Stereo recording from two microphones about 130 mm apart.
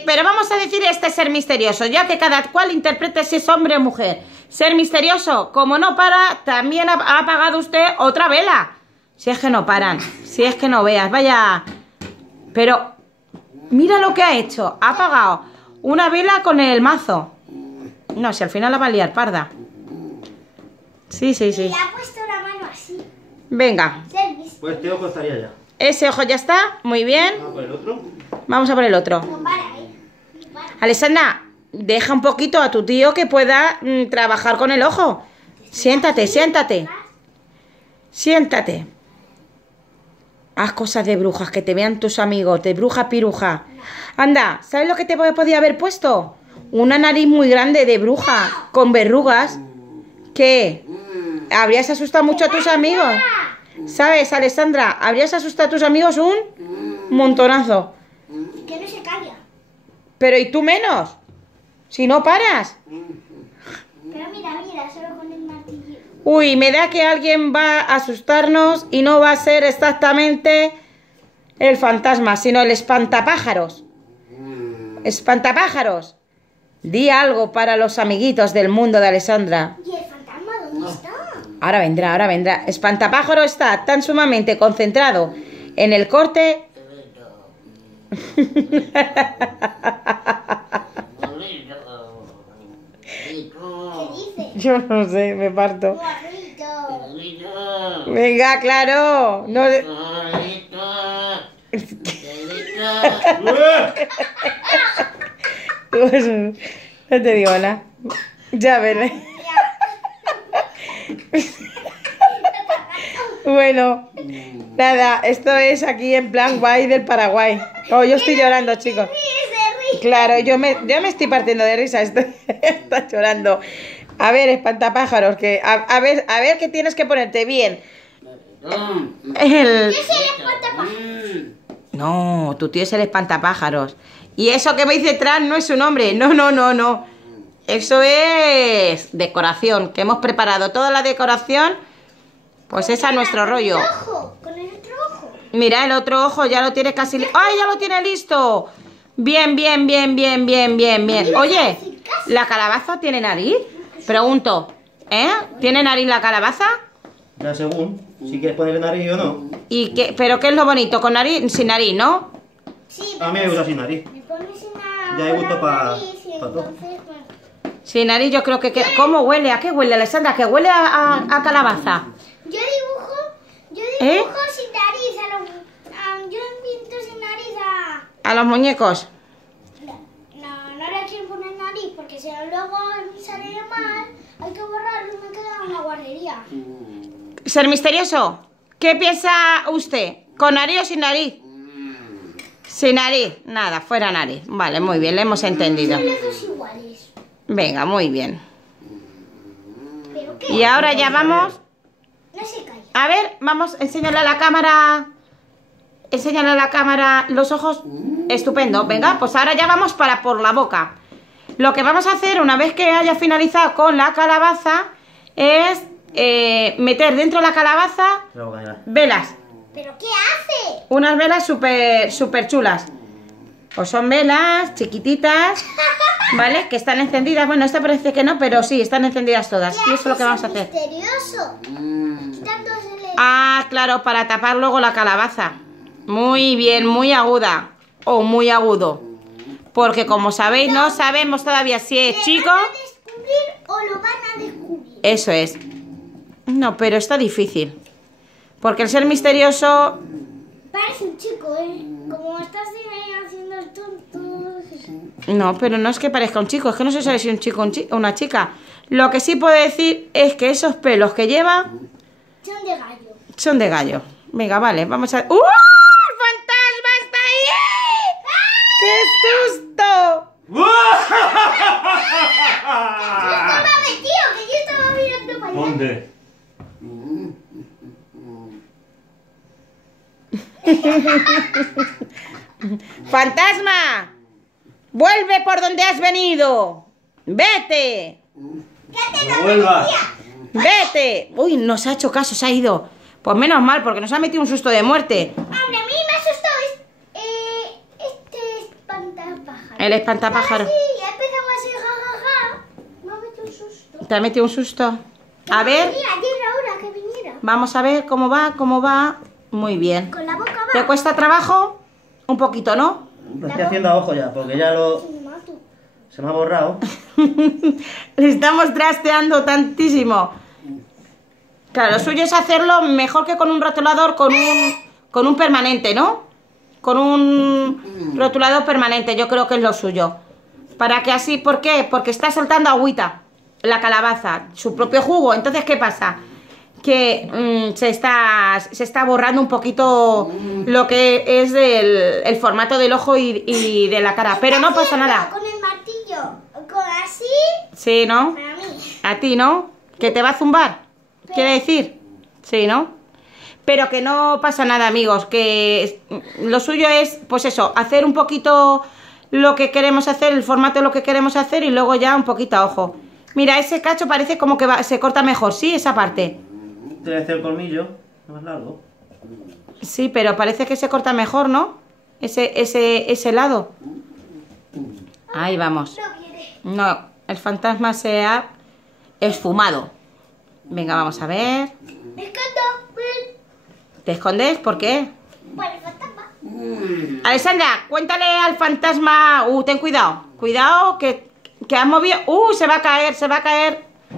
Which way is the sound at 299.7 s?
Centre (ahead or behind).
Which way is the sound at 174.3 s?
20° left (ahead or behind).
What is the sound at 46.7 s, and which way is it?
A woman's voice, centre (ahead or behind).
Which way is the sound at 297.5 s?
35° left (ahead or behind).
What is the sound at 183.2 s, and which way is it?
Child singing, 25° left (ahead or behind).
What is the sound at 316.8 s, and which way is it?
Speech, centre (ahead or behind).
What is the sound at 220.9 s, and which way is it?
A child's voice, centre (ahead or behind).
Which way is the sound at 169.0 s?
10° left (ahead or behind).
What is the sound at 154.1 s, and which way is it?
Speech, 5° right (ahead or behind).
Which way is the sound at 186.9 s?
5° right (ahead or behind).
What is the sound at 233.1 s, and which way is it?
A woman's voice, centre (ahead or behind).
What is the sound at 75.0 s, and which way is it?
A woman's voice, 5° right (ahead or behind).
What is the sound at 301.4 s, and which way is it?
Child singing, 30° left (ahead or behind).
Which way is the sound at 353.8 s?
20° left (ahead or behind).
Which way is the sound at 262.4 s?
35° left (ahead or behind).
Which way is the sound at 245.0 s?
Centre (ahead or behind).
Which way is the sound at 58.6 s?
20° left (ahead or behind).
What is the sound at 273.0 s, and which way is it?
Children playing, 25° left (ahead or behind).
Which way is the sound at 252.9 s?
35° left (ahead or behind).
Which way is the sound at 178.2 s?
Centre (ahead or behind).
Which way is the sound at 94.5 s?
10° left (ahead or behind).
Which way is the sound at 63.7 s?
Centre (ahead or behind).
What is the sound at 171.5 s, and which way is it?
Speech, 5° right (ahead or behind).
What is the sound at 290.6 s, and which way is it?
Speech, centre (ahead or behind).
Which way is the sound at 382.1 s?
15° left (ahead or behind).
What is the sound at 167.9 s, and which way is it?
A woman's voice, centre (ahead or behind).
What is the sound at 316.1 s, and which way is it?
A man's voice, 15° right (ahead or behind).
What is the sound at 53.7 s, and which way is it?
A woman's voice, centre (ahead or behind).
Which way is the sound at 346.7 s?
25° left (ahead or behind).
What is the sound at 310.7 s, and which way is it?
Speech, centre (ahead or behind).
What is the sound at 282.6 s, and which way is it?
Speech, centre (ahead or behind).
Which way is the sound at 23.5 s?
Centre (ahead or behind).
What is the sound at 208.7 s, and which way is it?
Speech, centre (ahead or behind).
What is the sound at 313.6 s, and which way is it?
A man's voice, 10° right (ahead or behind).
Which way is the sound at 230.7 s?
30° left (ahead or behind).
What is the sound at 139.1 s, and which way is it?
Speech, 5° right (ahead or behind).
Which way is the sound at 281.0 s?
20° left (ahead or behind).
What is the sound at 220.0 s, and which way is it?
A child's voice, 30° left (ahead or behind).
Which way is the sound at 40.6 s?
Centre (ahead or behind).